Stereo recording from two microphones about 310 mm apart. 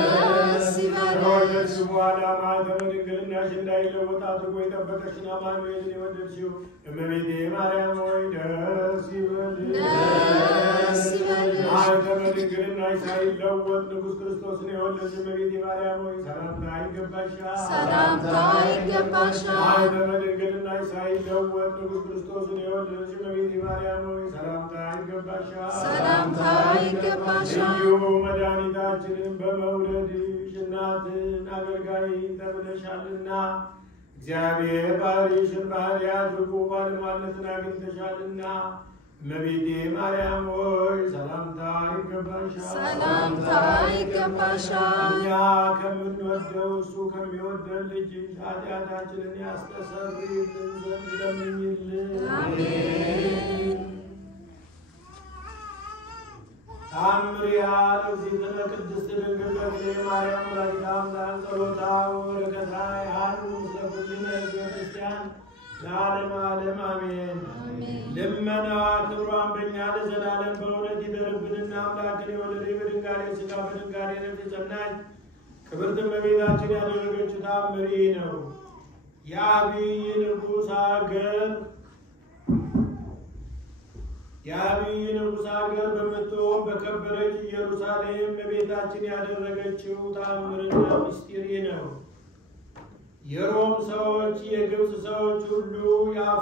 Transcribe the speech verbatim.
በኋላ ማተም ድንግልናሽ እንዳይለወጥ አድርጎ የጠበቀሽን አማኑኤልን የወለድሽው እመቤቴ ማርያም ሆይ ደስ ይበልሽ። ማተም ድንግልናሽ ሳይለወጥ ንጉሥ ክርስቶስን የወለድሽ እመቤቴ ማርያም ሆይ ሰላምታ ይገባሻል። ሰላምታ ይገባሻል። ማተም ድንግልናሽ ሳይለወጥ ንጉሥ ክርስቶስን የወለድሽ እመቤቴ ማርያም ሆይ ሰላምታ ይገባሻል። ሰላምታ ይገባሻል። ልዩ መድኃኒታችንን በመውለድሽ እናትን አገልጋይ ተብለሻልና እግዚአብሔር ባሪሽን ባህሪ አድርጎ ባለሟልነትን አግኝተሻልና እመቤቴ ማርያም ሆይ ሰላምታ ይገባሻል። ሰላምታ ይገባሻል። እኛ ከምንወደው እሱ ከሚወደን ልጅሽ ኃጢአታችንን ያስተሰርይልን ዘንድ ለምኝልን። አሜን። ታምሪያ ለዚህነ ቅድስት ድንግል በክሌ ማርያም ወላዲተ አምላክ ጸሎታ ወበረከታ ያሉ ለኩልነ ክርስቲያን ለዓለም ዓለም አሜን። ልመናዋ ክብሯን በእኛ ለዘላለም በእውነት ይደርብንና አምላክን የወለደች በድንጋሌ ሥጋ በድንጋሌ ነፍስ የጸናች ክብርት እመቤታችን ያደረገችው ታምሪ ነው። የአብይ ንጉሥ አገር የአብይ ንጉሥ አገር በምትሆን በከበረች ኢየሩሳሌም እመቤታችን ያደረገችው ታምርና ምስጢር ነው። የሮም ሰዎች የግብጽ ሰዎች ሁሉ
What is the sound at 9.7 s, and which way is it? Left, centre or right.
Chant, centre.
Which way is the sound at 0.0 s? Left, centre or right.
Centre.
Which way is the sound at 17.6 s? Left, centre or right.
Centre.